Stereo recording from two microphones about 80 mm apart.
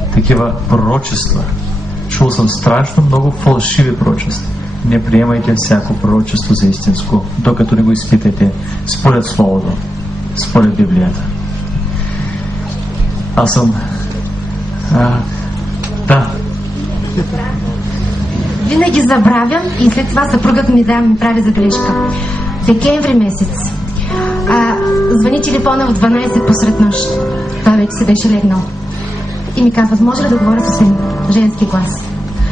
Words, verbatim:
такива пророчества. Чул съм страшно много фалшиви пророчества. Не приемайте всяко пророчество за истинско, докато не го изпитате според Словото, според Библията. Аз съм... А, да. Винаги забравям и след това съпругът ми да ми прави забележка. Декември месец. А, звъни телефона в дванайсет посред нощ. Той вече се беше легнал. И ми казва, може ли да говоря с един женски глас?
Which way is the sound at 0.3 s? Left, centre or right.
Centre.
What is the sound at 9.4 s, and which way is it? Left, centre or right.
Speech, left.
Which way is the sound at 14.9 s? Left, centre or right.
Centre.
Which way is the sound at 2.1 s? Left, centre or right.
Centre.